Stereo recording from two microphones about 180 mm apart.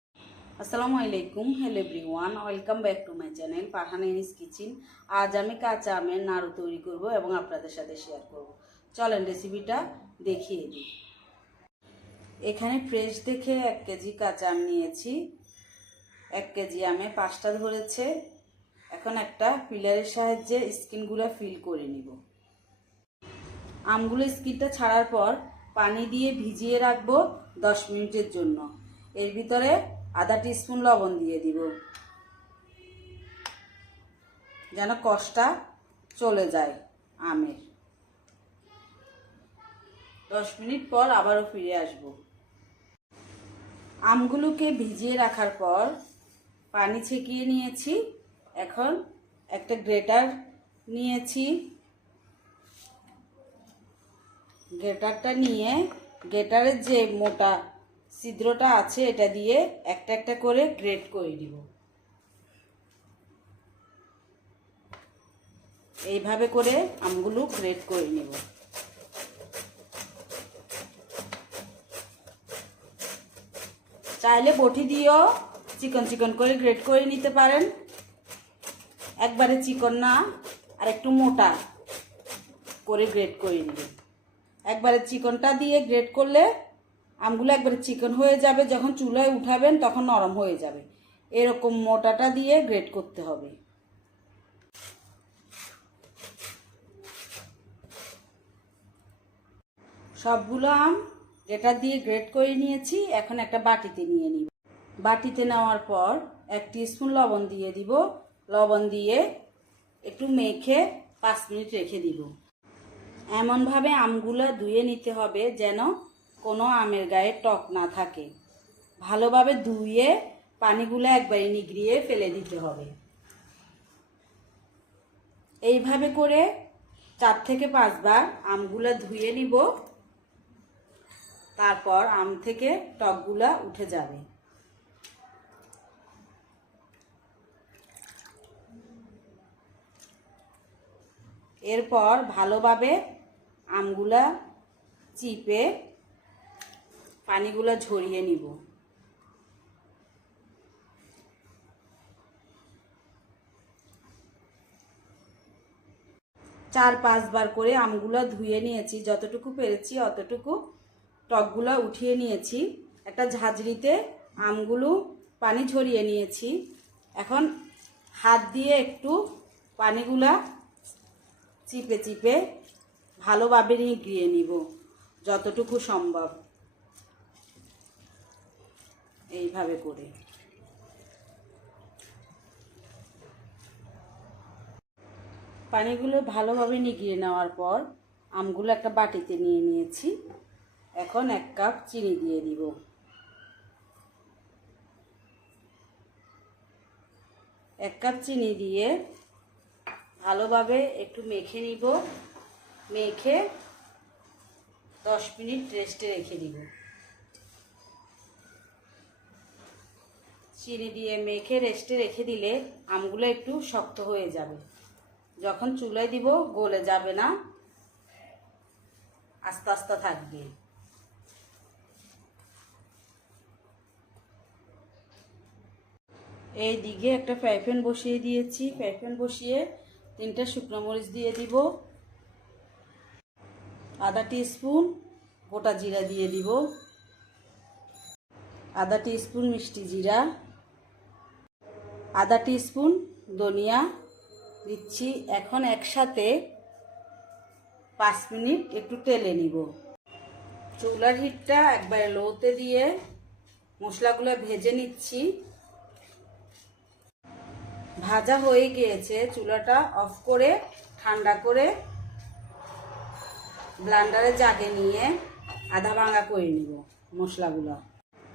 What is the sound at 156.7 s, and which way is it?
A woman's voice, 30° right (ahead or behind).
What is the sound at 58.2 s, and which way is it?
Speech, 30° right (ahead or behind).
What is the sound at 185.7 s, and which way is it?
A woman's voice, 35° right (ahead or behind).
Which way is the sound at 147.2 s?
40° right (ahead or behind).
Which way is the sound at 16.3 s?
30° right (ahead or behind).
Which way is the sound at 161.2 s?
30° right (ahead or behind).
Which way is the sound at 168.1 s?
35° right (ahead or behind).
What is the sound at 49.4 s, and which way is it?
A woman's voice, 30° right (ahead or behind).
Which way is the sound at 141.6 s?
35° right (ahead or behind).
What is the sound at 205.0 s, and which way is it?
Speech, 45° right (ahead or behind).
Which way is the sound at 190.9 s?
30° right (ahead or behind).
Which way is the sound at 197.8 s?
25° right (ahead or behind).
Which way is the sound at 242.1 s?
25° right (ahead or behind).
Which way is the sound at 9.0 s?
Centre (ahead or behind).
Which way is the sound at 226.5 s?
10° left (ahead or behind).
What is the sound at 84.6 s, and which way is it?
A woman's voice, 35° right (ahead or behind).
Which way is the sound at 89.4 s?
35° right (ahead or behind).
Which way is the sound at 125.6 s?
40° right (ahead or behind).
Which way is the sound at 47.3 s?
25° right (ahead or behind).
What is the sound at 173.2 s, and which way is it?
A woman's voice, 35° right (ahead or behind).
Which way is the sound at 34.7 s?
20° right (ahead or behind).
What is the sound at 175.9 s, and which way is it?
A woman's voice, 40° right (ahead or behind).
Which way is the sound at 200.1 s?
40° right (ahead or behind).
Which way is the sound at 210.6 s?
50° right (ahead or behind).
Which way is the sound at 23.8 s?
25° right (ahead or behind).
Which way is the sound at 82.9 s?
35° right (ahead or behind).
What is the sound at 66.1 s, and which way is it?
Speech, 35° right (ahead or behind).